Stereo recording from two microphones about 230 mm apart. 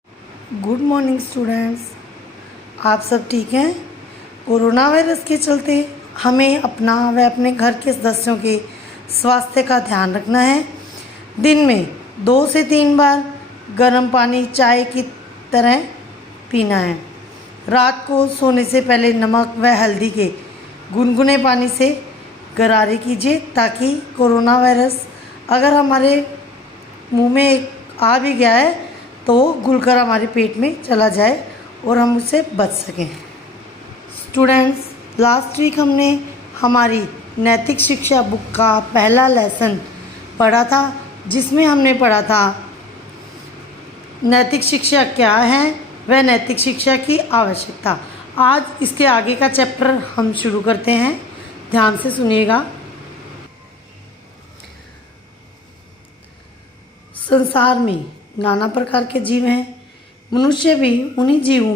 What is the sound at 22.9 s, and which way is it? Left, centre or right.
A woman's voice, left.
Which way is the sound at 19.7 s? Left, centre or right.
Left.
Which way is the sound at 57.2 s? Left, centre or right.
Left.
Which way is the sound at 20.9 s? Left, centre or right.
Left.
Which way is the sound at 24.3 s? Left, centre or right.
Centre.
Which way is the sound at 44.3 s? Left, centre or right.
Left.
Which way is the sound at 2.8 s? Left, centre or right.
Left.